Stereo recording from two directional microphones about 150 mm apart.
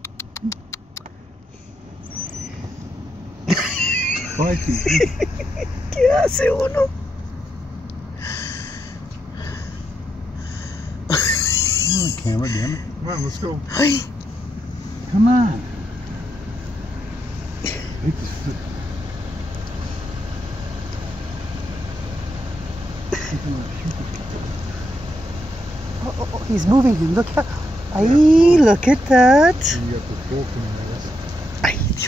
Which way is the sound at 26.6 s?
20° right (ahead or behind).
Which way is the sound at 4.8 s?
Centre (ahead or behind).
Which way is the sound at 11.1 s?
20° left (ahead or behind).